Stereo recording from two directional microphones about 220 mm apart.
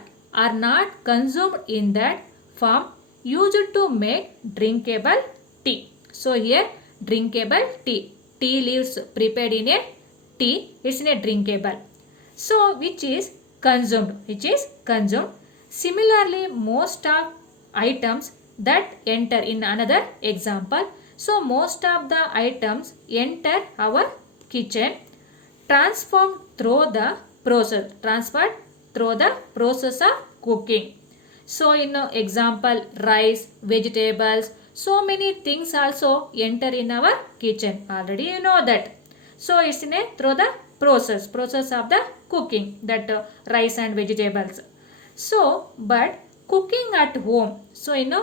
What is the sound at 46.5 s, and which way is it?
A woman's voice, 40° left (ahead or behind).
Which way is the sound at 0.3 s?
40° left (ahead or behind).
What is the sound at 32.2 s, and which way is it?
A woman's voice, 45° left (ahead or behind).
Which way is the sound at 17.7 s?
45° left (ahead or behind).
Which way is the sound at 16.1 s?
45° left (ahead or behind).